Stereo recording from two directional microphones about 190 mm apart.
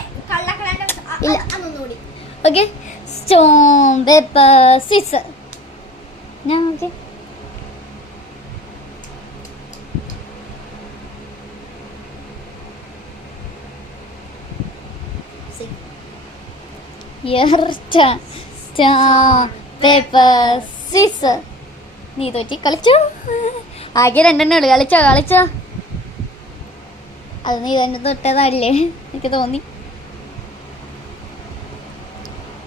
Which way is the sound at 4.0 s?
20° left (ahead or behind).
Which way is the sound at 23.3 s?
40° left (ahead or behind).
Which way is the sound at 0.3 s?
10° left (ahead or behind).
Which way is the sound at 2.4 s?
35° left (ahead or behind).